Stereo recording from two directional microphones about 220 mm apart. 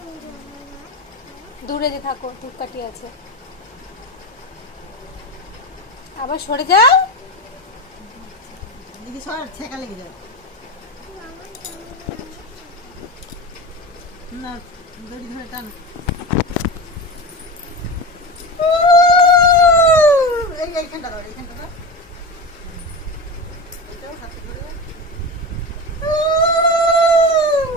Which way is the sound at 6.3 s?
45° left (ahead or behind).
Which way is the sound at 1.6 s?
40° left (ahead or behind).